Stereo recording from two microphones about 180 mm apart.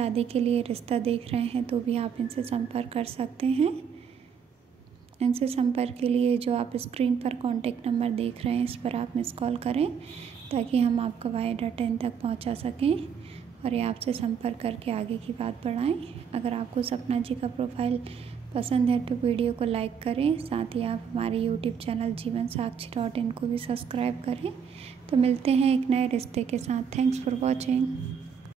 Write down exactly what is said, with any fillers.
शादी के लिए रिश्ता देख रहे हैं तो भी आप इनसे संपर्क कर सकते हैं। इनसे संपर्क के लिए जो आप स्क्रीन पर कॉन्टैक्ट नंबर देख रहे हैं इस पर आप मिस कॉल करें ताकि हम आपका बायोडाटा इन तक पहुंचा सकें और ये आपसे संपर्क करके आगे की बात बढ़ाएं। अगर आपको सपना जी का प्रोफाइल पसंद है तो वीडियो को लाइक करें, साथ ही आप हमारे यूट्यूब चैनल जीवन साक्षी डॉट इन को भी सब्सक्राइब करें। तो मिलते हैं एक नए रिश्ते के साथ। Thanks for watching.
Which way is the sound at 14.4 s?
35° right (ahead or behind).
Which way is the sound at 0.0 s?
35° right (ahead or behind).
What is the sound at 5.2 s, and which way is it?
A woman's voice, 35° right (ahead or behind).